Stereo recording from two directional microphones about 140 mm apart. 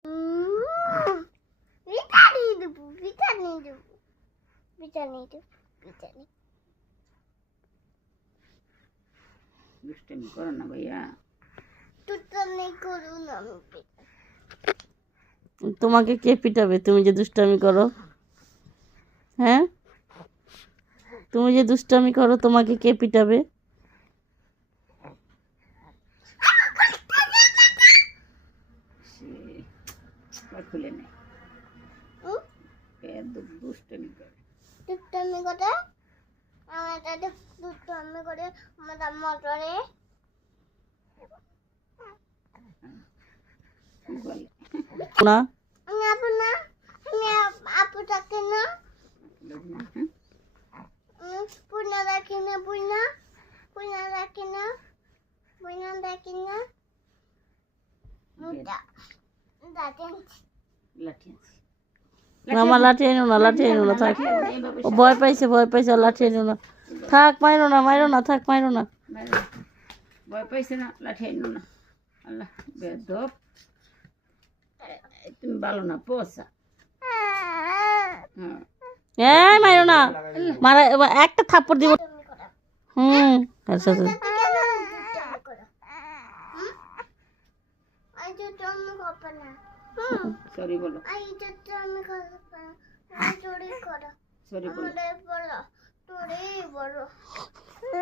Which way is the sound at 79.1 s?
5° right (ahead or behind).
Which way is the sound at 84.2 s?
30° left (ahead or behind).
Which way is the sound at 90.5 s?
10° left (ahead or behind).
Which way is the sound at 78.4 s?
15° left (ahead or behind).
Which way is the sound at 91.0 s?
35° left (ahead or behind).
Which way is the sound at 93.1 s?
15° left (ahead or behind).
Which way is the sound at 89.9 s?
30° left (ahead or behind).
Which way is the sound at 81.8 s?
30° left (ahead or behind).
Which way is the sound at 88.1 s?
35° left (ahead or behind).